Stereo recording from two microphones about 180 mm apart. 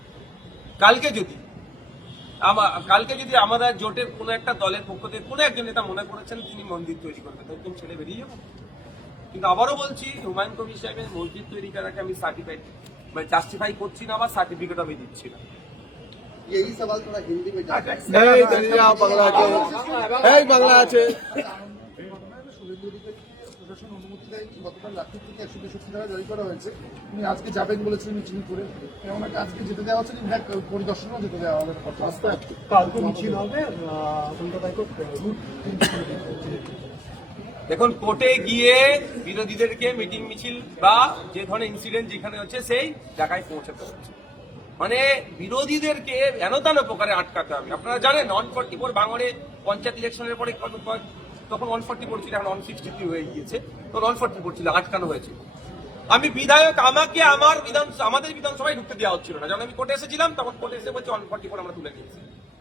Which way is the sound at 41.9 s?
Centre (ahead or behind).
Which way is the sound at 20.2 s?
30° left (ahead or behind).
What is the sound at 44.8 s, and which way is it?
A man's voice, 5° left (ahead or behind).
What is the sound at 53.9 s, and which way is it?
A man's voice, 5° left (ahead or behind).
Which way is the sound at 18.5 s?
35° left (ahead or behind).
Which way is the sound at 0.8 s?
5° left (ahead or behind).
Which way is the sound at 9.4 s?
5° left (ahead or behind).